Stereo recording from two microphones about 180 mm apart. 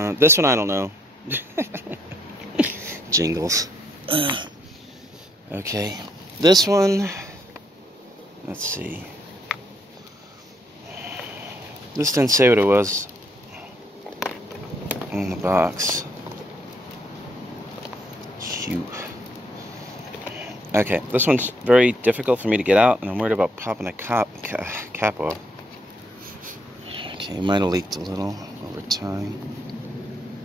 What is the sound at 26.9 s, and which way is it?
Speech, 30° right (ahead or behind).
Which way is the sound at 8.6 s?
10° right (ahead or behind).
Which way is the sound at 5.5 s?
15° right (ahead or behind).